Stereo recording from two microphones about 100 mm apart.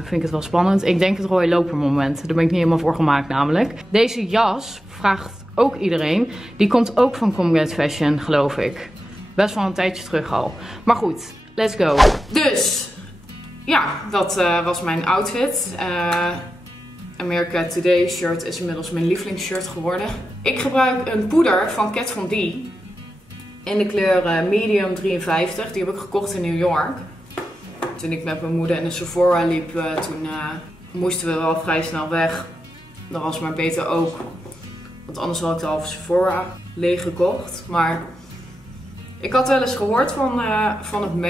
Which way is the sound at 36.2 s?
15° left (ahead or behind).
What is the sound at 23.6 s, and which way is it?
Speech, 5° left (ahead or behind).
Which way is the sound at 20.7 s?
5° left (ahead or behind).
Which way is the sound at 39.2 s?
5° left (ahead or behind).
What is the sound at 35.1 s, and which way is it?
Speech, 5° left (ahead or behind).